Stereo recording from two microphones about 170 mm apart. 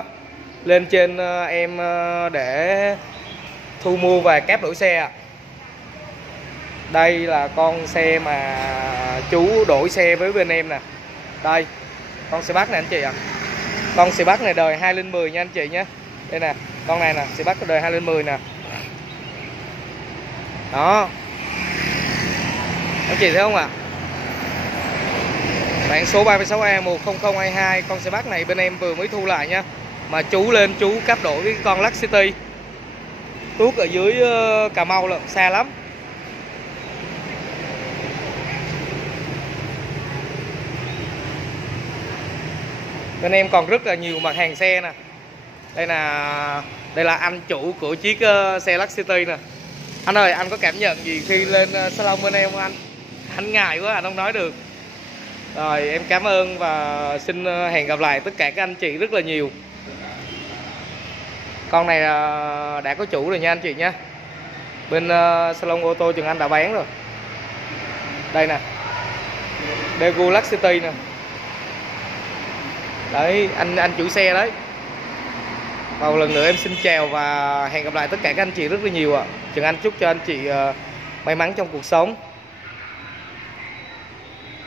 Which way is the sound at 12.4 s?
5° right (ahead or behind).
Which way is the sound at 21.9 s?
55° left (ahead or behind).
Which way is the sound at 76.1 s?
5° right (ahead or behind).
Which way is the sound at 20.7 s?
Centre (ahead or behind).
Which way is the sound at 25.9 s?
5° right (ahead or behind).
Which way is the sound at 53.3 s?
5° left (ahead or behind).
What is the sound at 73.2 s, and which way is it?
Speech, centre (ahead or behind).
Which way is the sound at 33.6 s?
15° right (ahead or behind).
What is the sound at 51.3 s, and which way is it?
Speech, 20° left (ahead or behind).